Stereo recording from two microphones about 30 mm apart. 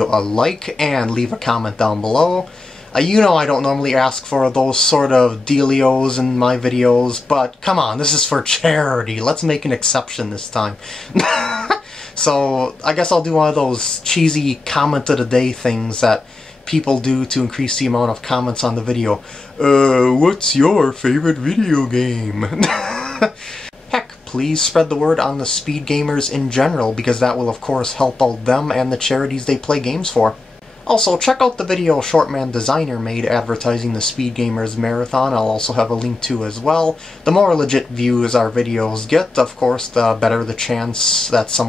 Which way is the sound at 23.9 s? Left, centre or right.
Left.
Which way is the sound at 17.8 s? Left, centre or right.
Centre.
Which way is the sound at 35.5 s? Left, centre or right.
Left.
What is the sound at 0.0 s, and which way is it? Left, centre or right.
Speech, left.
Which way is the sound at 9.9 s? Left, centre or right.
Centre.